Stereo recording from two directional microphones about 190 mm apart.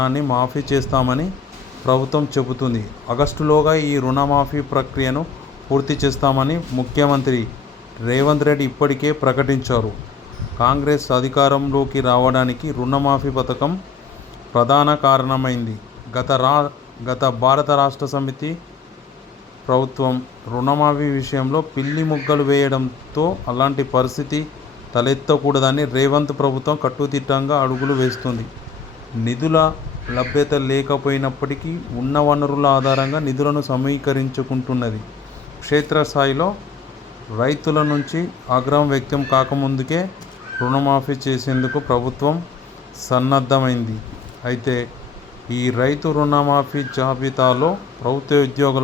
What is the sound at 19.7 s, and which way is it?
Speech, 15° left (ahead or behind).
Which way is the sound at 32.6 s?
15° left (ahead or behind).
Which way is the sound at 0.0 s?
15° left (ahead or behind).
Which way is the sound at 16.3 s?
15° left (ahead or behind).